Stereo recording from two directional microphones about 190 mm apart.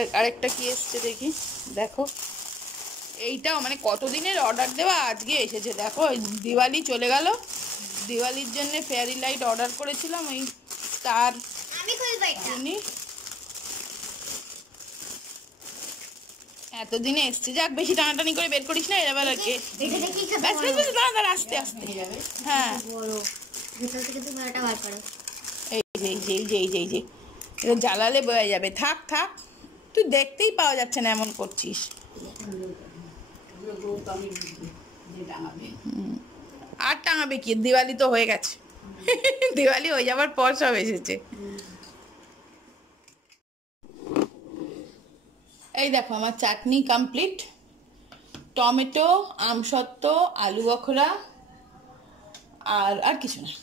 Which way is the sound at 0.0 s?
Centre (ahead or behind).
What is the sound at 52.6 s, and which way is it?
Speech, 30° right (ahead or behind).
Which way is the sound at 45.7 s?
40° right (ahead or behind).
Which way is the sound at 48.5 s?
30° right (ahead or behind).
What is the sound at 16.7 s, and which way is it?
Speech, centre (ahead or behind).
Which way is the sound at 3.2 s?
5° left (ahead or behind).